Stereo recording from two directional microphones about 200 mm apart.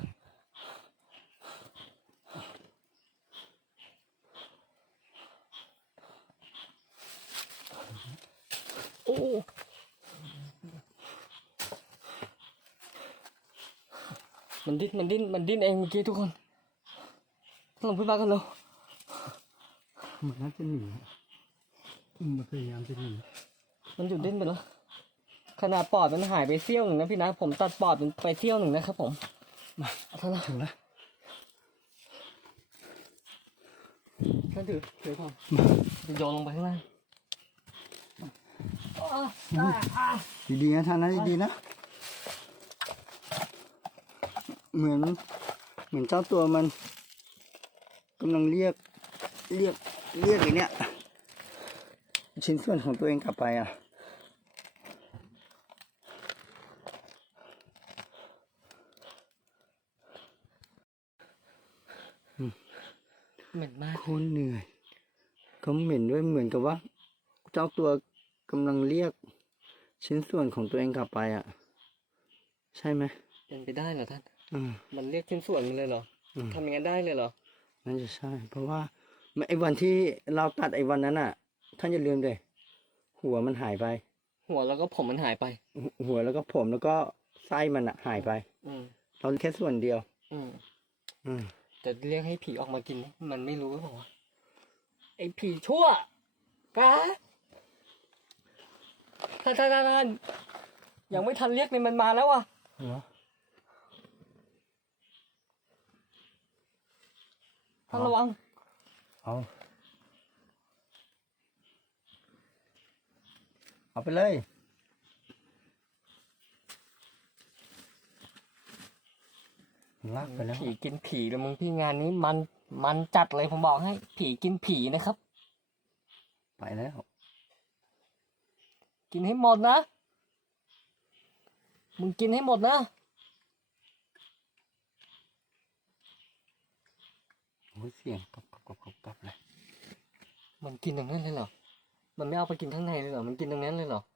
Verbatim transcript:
Oh.มันดิ้นมันดิ้นมันดิ้นเองเมื่อกี้ทุกคนลงขึ้นมากันแล้วเหมือนน่าจะหนีมันพยายามจะหนีมันหยุดดิ้นไปแล้วขนาดปอดมันหายไปเสี้ยวหนึ่งนะพี่นะผมตัดปอดมันไปเสี้ยวหนึ่งนะครับผมมาเอาละถึงแล้วฉันถือถือก่อนจะโยนลงไปข้างล่างดีๆนะท่านนะดีๆนะเหมือนเหมือนเจ้าตัวมันกำลังเรียกเรียกเรียกอย่างเนี้ยชิ้นส่วนของตัวเองกลับไปอ่ะเหม็นมากโคตรเหนื่อยเขาเหม็นด้วยเหมือนกับว่าเจ้าตัวกำลังเรียกชิ้นส่วนของตัวเองกลับไปอ่ะใช่ไหมเป็นไปได้เหรอท่านมันเรียกชิ้นส่วนเลยเหรอทำอย่างนั้นได้เลยเหรอนั่นจะใช่เพราะว่าไอ้วันที่เราตัดไอ้วันนั้นอ่ะท่านอย่าลืมเลยหัวมันหายไปหัวแล้วก็ผมมันหายไปหัวแล้วก็ผมแล้วก็ไส้มันอ่ะหายไปเราแค่ส่วนเดียวแต่เรียกให้ผีออกมากินมันไม่รู้หรอไอ้ผีชั่วกะท่านท่านท่านยังไม่ทันเรียกเลยมันมาแล้วอ่ะท่านระวังเอาเอาไปเลยลากไปแล้วผีกินผีแล้วมึงพี่งานนี้มันมันจัดเลยผมบอกให้ผีกินผีนะครับไปแล้วกินให้หมดนะมึงกินให้หมดนะโอ้ยเสียงกลับกลับกลับกลับกลับเลยมันกินตรงนั้นเลยเหรอมันไม่เอาไปกินข้างในเลยเหรอมันกินตรงนั้นเลยเหรอ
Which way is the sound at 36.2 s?
Centre (ahead or behind).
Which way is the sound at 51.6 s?
10° right (ahead or behind).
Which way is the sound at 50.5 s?
10° left (ahead or behind).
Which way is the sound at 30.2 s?
20° right (ahead or behind).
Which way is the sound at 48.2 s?
5° left (ahead or behind).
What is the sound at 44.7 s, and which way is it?
Speech, 15° left (ahead or behind).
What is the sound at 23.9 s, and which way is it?
Speech, 20° right (ahead or behind).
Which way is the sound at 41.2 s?
15° left (ahead or behind).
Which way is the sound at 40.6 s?
15° left (ahead or behind).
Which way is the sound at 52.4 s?
15° left (ahead or behind).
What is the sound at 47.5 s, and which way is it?
Crushing, 35° left (ahead or behind).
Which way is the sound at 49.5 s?
20° left (ahead or behind).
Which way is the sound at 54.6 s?
35° left (ahead or behind).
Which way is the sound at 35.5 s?
30° left (ahead or behind).